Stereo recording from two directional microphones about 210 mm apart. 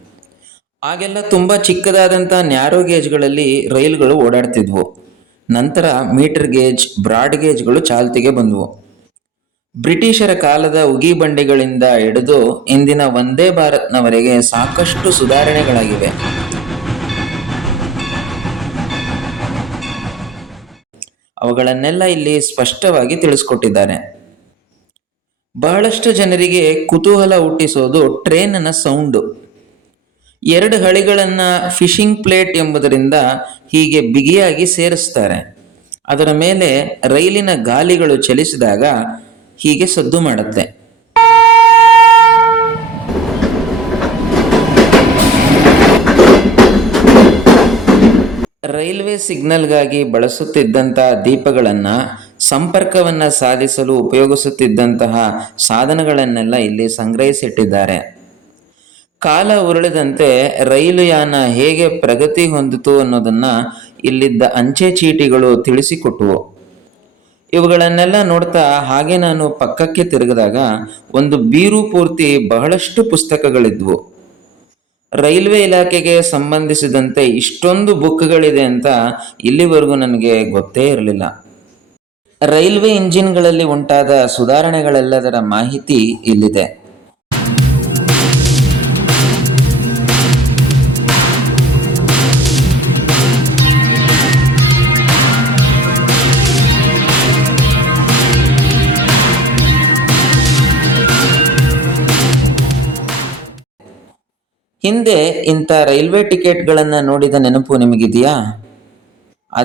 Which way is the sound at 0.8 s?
45° right (ahead or behind).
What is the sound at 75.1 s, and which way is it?
A man's voice, 35° right (ahead or behind).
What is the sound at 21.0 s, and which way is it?
Clicking, 40° right (ahead or behind).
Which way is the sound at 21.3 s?
45° right (ahead or behind).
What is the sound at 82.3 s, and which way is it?
A man's voice, 25° right (ahead or behind).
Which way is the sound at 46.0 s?
Centre (ahead or behind).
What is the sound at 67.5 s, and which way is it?
A man's voice, 35° right (ahead or behind).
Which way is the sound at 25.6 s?
45° right (ahead or behind).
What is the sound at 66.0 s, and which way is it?
A man's voice, 35° right (ahead or behind).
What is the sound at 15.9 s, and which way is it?
Train, centre (ahead or behind).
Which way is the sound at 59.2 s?
35° right (ahead or behind).